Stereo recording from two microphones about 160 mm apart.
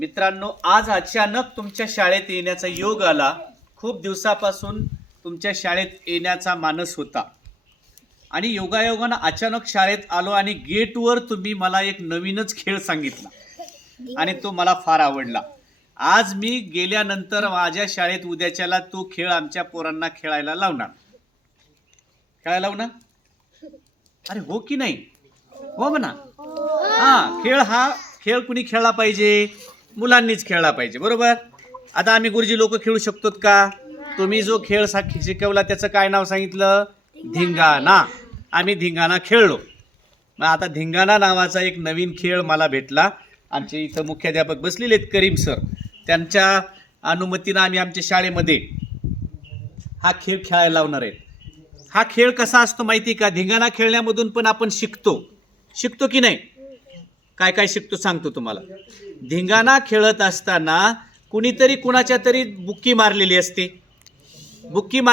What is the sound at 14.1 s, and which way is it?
A man's voice, 5° right (ahead or behind).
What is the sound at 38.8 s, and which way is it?
Speech, 15° right (ahead or behind).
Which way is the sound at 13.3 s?
60° right (ahead or behind).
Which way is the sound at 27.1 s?
5° right (ahead or behind).